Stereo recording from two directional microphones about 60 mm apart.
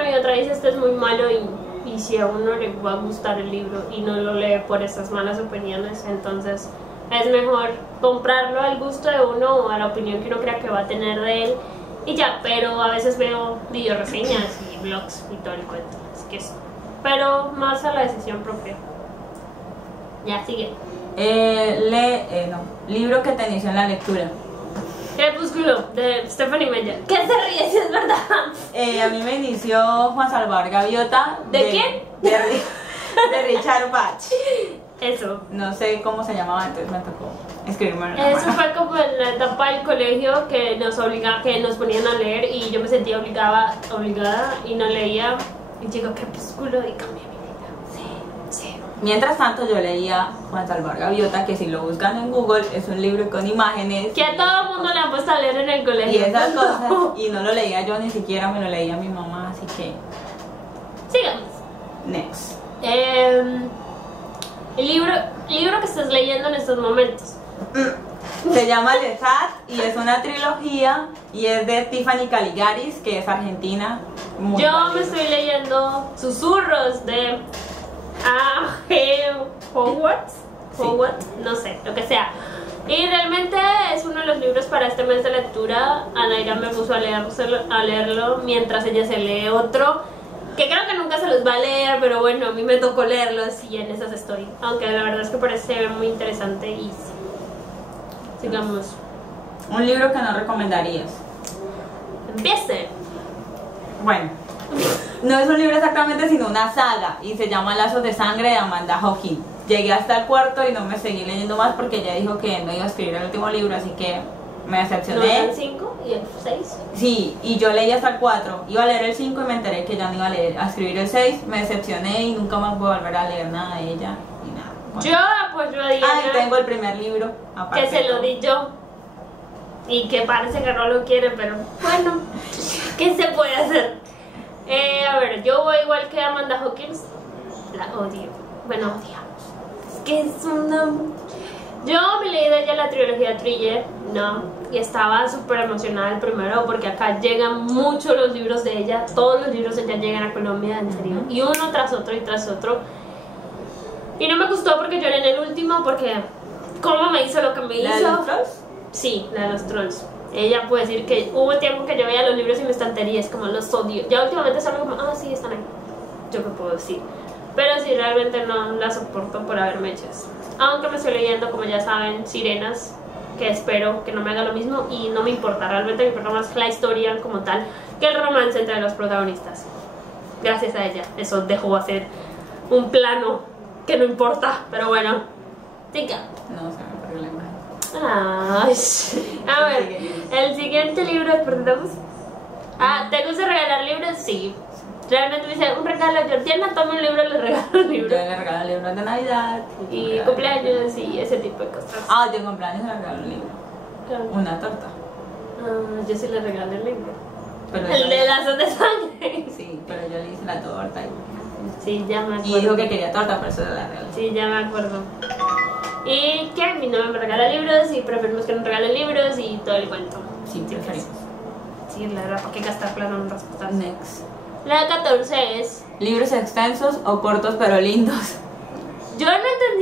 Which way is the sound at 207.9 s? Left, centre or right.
Centre.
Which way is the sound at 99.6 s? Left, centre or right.
Centre.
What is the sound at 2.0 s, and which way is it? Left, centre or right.
A woman's voice, centre.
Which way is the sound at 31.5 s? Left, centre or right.
Centre.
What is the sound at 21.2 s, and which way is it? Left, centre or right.
Speech, centre.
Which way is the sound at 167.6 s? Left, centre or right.
Centre.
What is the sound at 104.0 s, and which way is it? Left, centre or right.
A woman's voice, centre.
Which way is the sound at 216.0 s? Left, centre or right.
Centre.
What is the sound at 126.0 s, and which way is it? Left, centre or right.
A woman's voice, centre.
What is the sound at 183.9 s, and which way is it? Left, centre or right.
A woman's voice, centre.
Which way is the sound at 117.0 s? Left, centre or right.
Centre.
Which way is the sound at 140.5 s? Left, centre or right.
Centre.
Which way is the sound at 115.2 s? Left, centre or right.
Centre.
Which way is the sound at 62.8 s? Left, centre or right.
Centre.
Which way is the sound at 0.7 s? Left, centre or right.
Centre.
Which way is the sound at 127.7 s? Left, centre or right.
Centre.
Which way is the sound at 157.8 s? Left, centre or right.
Centre.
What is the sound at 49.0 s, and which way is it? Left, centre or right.
A woman's voice, centre.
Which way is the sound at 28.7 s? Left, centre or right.
Centre.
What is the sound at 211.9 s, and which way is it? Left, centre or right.
A woman's voice, centre.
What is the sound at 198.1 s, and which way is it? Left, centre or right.
Speech, centre.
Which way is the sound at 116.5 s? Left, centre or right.
Centre.